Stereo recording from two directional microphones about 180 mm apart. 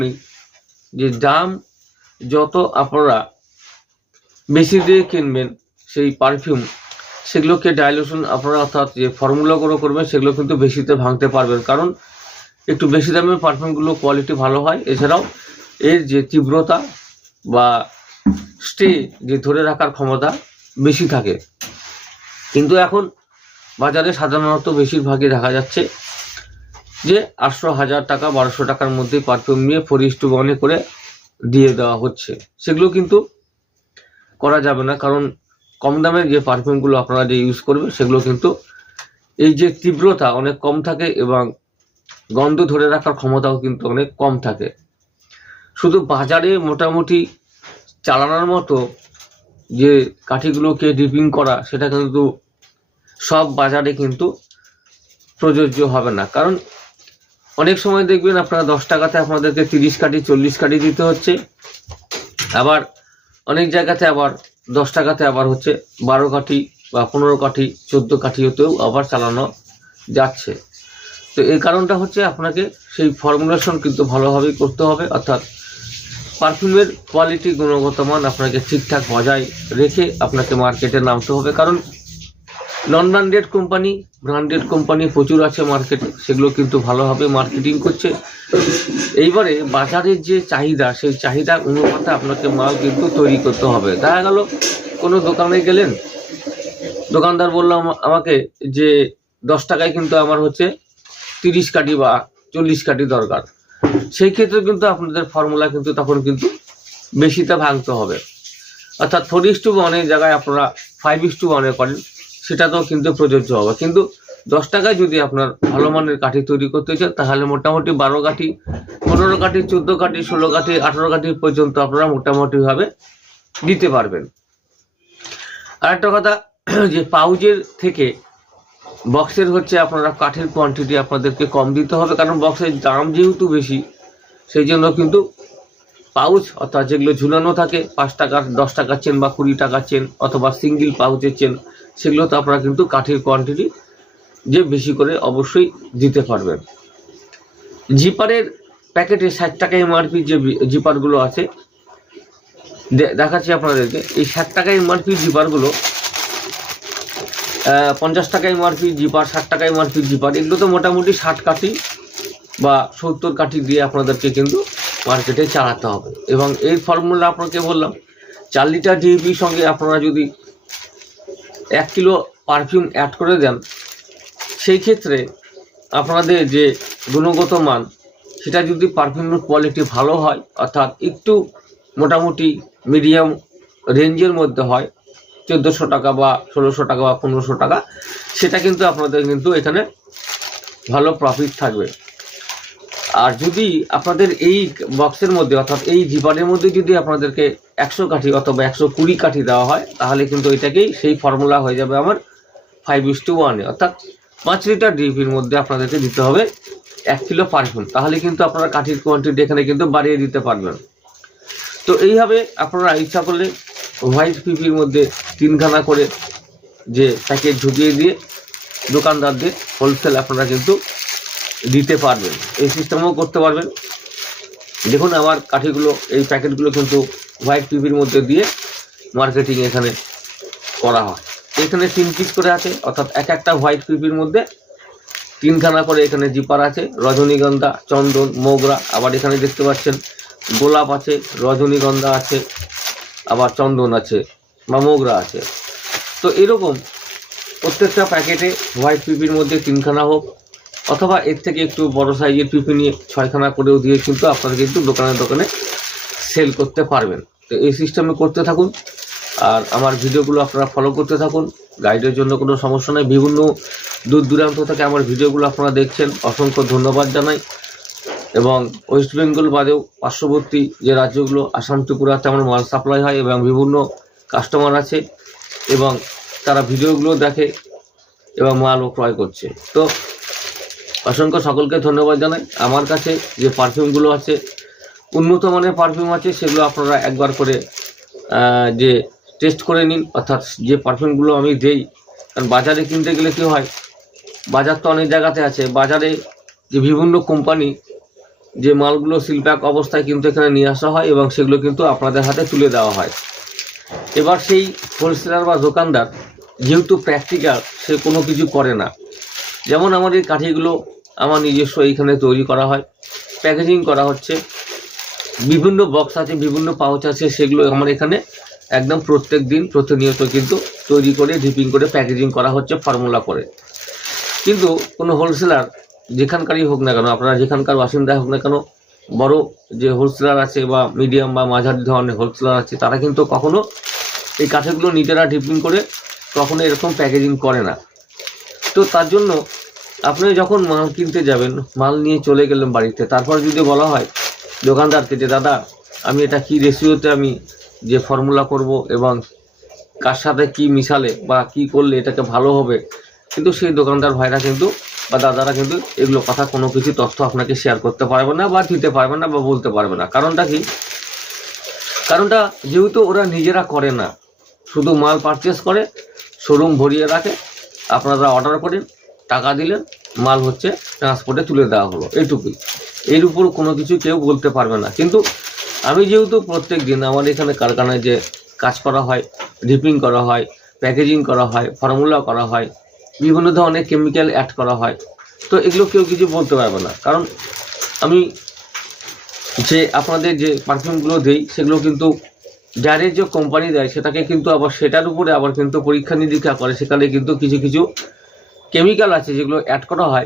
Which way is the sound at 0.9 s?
5° left (ahead or behind).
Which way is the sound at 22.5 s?
5° left (ahead or behind).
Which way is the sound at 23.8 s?
5° left (ahead or behind).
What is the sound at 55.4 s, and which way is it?
Speech, 5° left (ahead or behind).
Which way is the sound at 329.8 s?
Centre (ahead or behind).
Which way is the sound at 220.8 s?
60° left (ahead or behind).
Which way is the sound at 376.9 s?
Centre (ahead or behind).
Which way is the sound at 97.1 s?
5° left (ahead or behind).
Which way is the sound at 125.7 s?
Centre (ahead or behind).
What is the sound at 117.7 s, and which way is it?
A man's voice, 10° left (ahead or behind).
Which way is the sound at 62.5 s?
Centre (ahead or behind).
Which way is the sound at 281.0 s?
5° left (ahead or behind).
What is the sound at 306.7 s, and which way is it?
Speech, centre (ahead or behind).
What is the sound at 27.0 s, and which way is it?
Speech, 5° left (ahead or behind).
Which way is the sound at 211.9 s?
Centre (ahead or behind).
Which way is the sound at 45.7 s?
5° left (ahead or behind).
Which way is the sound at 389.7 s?
Centre (ahead or behind).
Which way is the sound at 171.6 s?
5° left (ahead or behind).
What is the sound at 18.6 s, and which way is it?
Speech, 5° left (ahead or behind).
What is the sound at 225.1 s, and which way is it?
Speech, centre (ahead or behind).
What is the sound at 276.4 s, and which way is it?
Speech, centre (ahead or behind).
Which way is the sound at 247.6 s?
10° left (ahead or behind).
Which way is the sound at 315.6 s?
5° left (ahead or behind).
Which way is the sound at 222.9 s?
Centre (ahead or behind).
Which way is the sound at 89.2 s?
5° left (ahead or behind).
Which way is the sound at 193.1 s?
Centre (ahead or behind).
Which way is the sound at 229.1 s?
5° left (ahead or behind).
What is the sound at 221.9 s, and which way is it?
Speech, centre (ahead or behind).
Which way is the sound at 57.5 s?
5° left (ahead or behind).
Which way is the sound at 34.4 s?
5° left (ahead or behind).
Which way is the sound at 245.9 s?
5° left (ahead or behind).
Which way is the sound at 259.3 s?
Centre (ahead or behind).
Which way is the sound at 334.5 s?
5° left (ahead or behind).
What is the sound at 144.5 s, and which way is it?
A man's voice, 5° left (ahead or behind).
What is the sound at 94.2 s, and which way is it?
A man's voice, 5° left (ahead or behind).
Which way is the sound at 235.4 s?
5° left (ahead or behind).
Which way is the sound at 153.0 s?
5° left (ahead or behind).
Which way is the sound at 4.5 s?
5° left (ahead or behind).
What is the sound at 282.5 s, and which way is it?
A man's voice, 5° left (ahead or behind).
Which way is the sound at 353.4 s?
5° left (ahead or behind).